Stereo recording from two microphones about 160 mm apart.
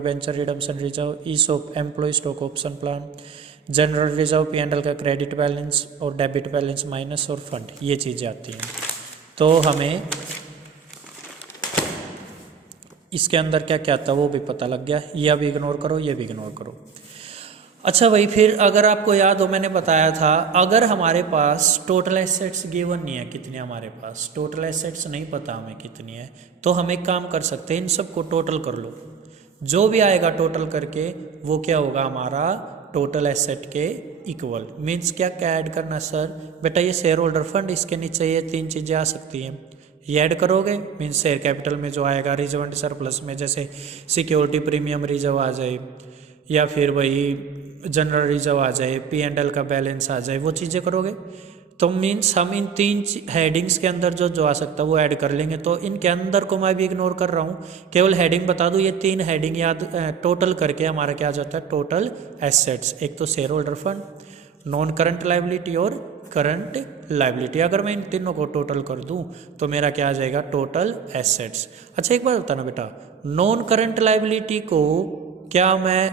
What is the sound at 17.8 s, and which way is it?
A man's voice, 40° right (ahead or behind).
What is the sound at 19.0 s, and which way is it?
A man's voice, 45° right (ahead or behind).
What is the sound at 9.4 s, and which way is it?
A man's voice, 35° right (ahead or behind).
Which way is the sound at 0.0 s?
35° right (ahead or behind).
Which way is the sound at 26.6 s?
45° right (ahead or behind).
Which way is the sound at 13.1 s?
35° right (ahead or behind).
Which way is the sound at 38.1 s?
45° right (ahead or behind).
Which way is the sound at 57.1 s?
45° right (ahead or behind).